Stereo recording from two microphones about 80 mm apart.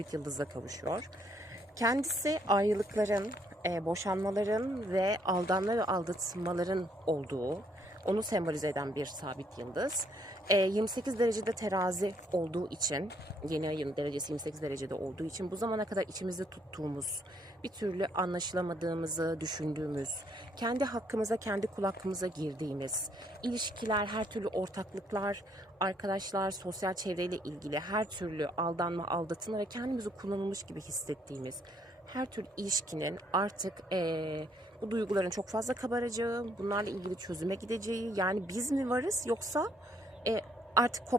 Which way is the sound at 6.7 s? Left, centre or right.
Right.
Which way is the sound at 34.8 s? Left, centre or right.
Right.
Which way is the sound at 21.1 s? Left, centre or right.
Right.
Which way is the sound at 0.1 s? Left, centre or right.
Right.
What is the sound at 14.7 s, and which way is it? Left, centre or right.
A woman's voice, right.